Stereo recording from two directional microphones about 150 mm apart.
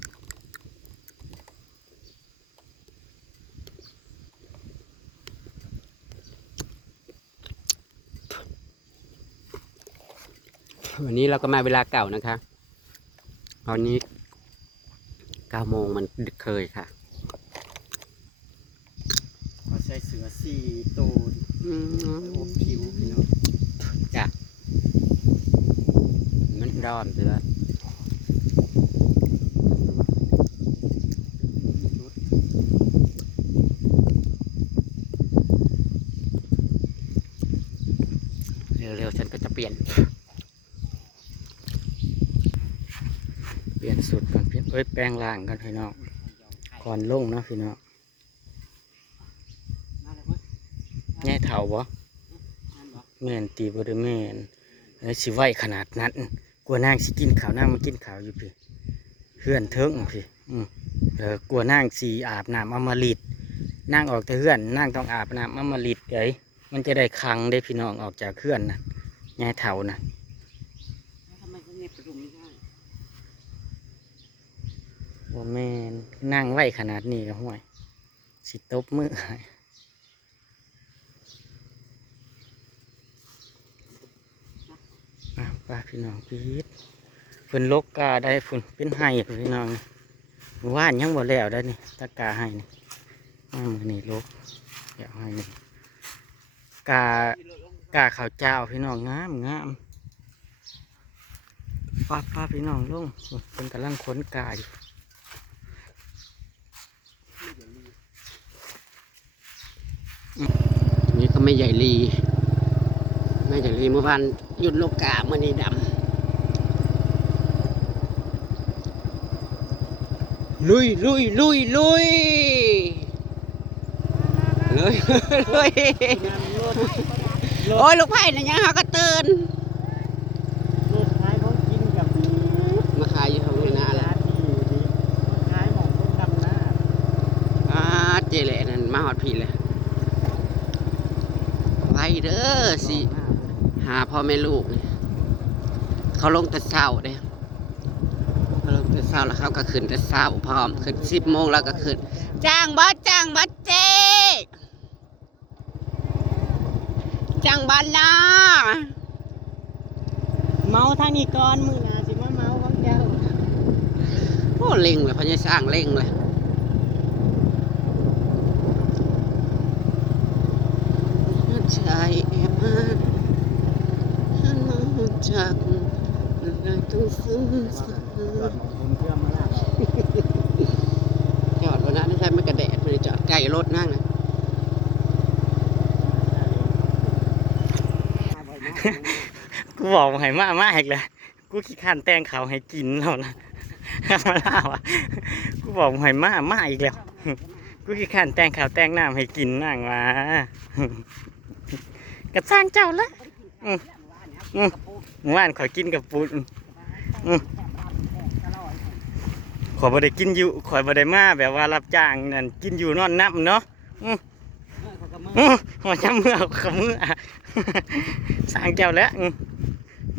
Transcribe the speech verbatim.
วันนี้เราก็มาเวลาเก่านะคะตอนนี้เก้าโมงมันดึกเคยค่ะเขาใช้เสือสี่ตัวอบผิวพี่น้องจ้ะมันร้อนเสือเร็วๆฉันก็จะเปลี่ยนเปลี่ยนสูตรก่อนเพียงเอ้ยแปลงล่างกันพี่น้องก่อนลงนะพี่น้องแง่เถาบ่แม่นตีบริเมนไอ้สิไหวขนาดนั้นกลัวนางสิกินข้าวนั่งมากินข้าวอยู่พี่เฮือนเทิงพี่เออกลัวนางสีอาบน้ำอมฤตนั่งออกแต่เฮือนนั่งต้องอาบน้ำอมฤตไอ้มันจะได้คังได้พี่น้องออกจากเฮือนนะแง่เถานะบ่แม่นนั่งไหวขนาดนี้ก็ห่วยสิตบมืออ่ะป้าพี่น้องพีดเพิ่นลกกาได้ฝุ่นเป็นไห้พี่น้องว่านยังบ่แล้วได้นี่ตะกาไห้นี่มามือนี่ลกเดี๋ยวให้นี่กากาข้าวเจ้าพี่น้องงามงามป้าป้าพี่น้องลงเพิ่นกำลังขนกาอยู่นี่ก็ไม่ใหญ่ลีไม่ใหญ่ลีเมื่อวานหยุดโลกาเมื่อนี้ดำลุยลุยลุยลุยลุยลุยโอ้ยลูกไผ่เนี่ยยังเขาก็ตื่นมาขายอยู่ทางนี้นะอะไรอ่าเจเล่นั่นมาหอดผีเลยไปเด้อสิหาพ่อแม่ลูกเนี่ยเขาลงแต่เช้าเด้เขาลงแต่เช้าแล้วเขาก็ขึ้นแต่เช้าพร้อมขึ้นสิบโมงแล้วก็ขึ้นจ้างบ้าจ้างบ้าเจ๊จ้างบ้านนะเมาทางนี้ก่อนมือหนาสิมาเมาของเจ้าโอ้เล่งเลยพญาสร้างเล่งเลยใจแอบมาฉันมองจากเลยต้องซึ้งสักจอดวันนั้นไม่ใช่ไม่กระเดดไม่ได้จอดใกล้รถนั่งนะกูบอกให้มากมากเลยกูขี้ข้านแตงเขาให้กินแล้วนะมาล่าวะกูบอกให้มากมากอีกแล้วกูขี้ข้านแตงเขาแตงน้ำให้กินนั่งมากระสร้างเจ้าละอืมอืมว่านขอกินกับปูนอืมขอบ่ได้กินอยู่ขอบ่ได้มาแบบว่ารับจ้างนั่นกินอยู่นอนนับเนาะอืมอืมหัวช้ำเมื่อขมือสร้างเจ้าแล้วอืม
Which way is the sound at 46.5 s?
5° left (ahead or behind).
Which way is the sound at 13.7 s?
10° left (ahead or behind).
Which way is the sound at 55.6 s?
10° left (ahead or behind).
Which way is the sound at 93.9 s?
25° left (ahead or behind).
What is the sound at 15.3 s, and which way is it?
Speech, 10° left (ahead or behind).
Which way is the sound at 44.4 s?
5° left (ahead or behind).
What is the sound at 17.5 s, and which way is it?
Biting, 5° right (ahead or behind).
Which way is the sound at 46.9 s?
25° left (ahead or behind).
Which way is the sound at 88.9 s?
10° left (ahead or behind).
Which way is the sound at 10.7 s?
50° left (ahead or behind).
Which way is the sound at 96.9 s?
15° left (ahead or behind).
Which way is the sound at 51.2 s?
5° right (ahead or behind).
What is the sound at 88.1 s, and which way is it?
Speech, 15° right (ahead or behind).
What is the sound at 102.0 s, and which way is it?
Speech, 10° left (ahead or behind).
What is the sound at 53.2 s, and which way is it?
Speech, 5° right (ahead or behind).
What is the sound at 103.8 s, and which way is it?
Speech, 5° left (ahead or behind).